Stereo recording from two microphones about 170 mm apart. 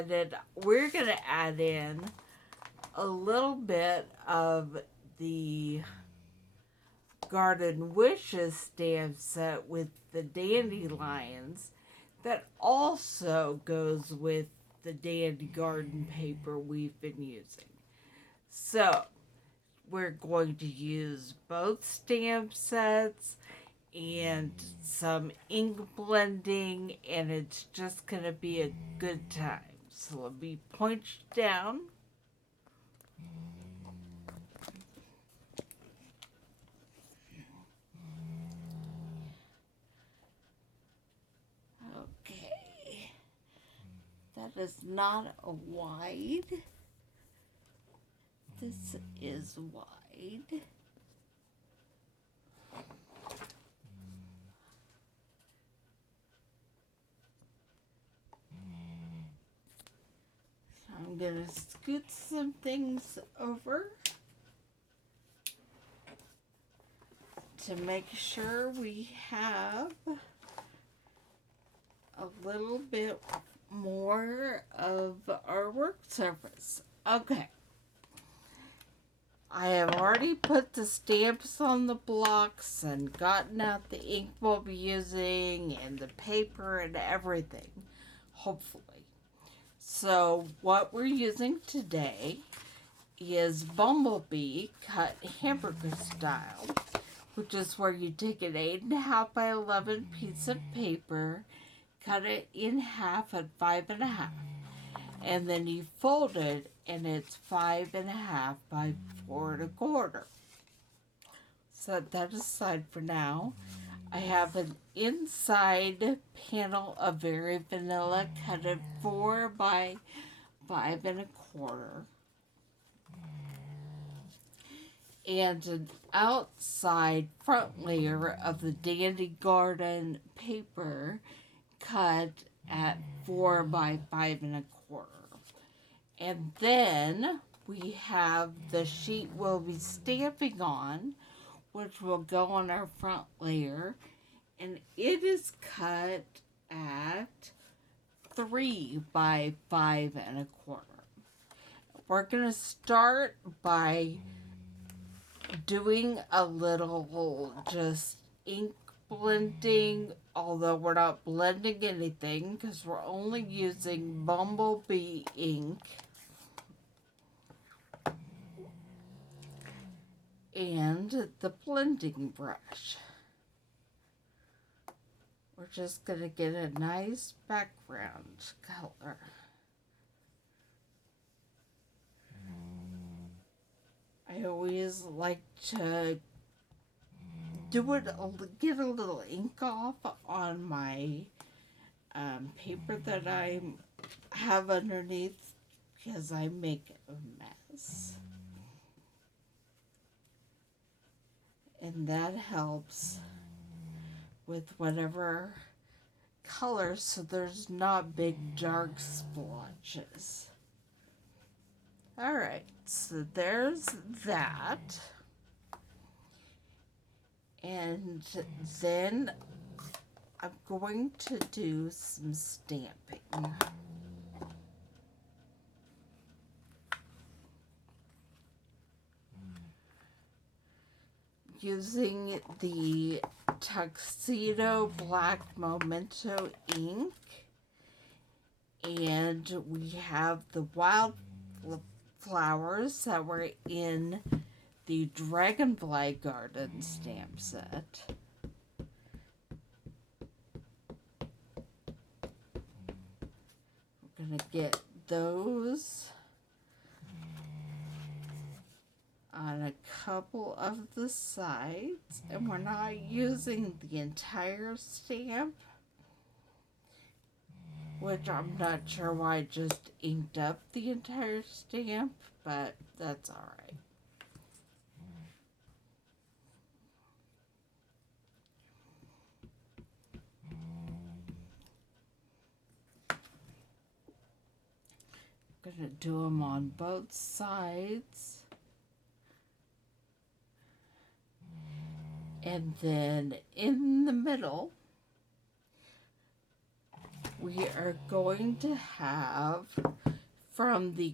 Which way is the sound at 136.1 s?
30° right (ahead or behind).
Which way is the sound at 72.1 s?
40° right (ahead or behind).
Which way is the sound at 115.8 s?
30° right (ahead or behind).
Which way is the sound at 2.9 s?
10° right (ahead or behind).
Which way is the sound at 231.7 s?
25° right (ahead or behind).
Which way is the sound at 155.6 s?
25° right (ahead or behind).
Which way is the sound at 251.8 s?
15° right (ahead or behind).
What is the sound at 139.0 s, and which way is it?
Speech, 20° right (ahead or behind).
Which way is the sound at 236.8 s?
25° right (ahead or behind).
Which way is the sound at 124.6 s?
30° right (ahead or behind).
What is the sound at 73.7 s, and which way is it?
Speech, 50° right (ahead or behind).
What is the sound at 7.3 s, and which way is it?
Speech, 15° right (ahead or behind).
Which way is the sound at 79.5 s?
20° right (ahead or behind).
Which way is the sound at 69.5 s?
35° right (ahead or behind).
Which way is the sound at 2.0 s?
20° left (ahead or behind).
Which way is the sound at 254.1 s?
30° right (ahead or behind).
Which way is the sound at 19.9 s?
5° right (ahead or behind).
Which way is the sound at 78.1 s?
20° right (ahead or behind).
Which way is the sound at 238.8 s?
30° right (ahead or behind).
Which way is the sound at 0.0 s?
10° right (ahead or behind).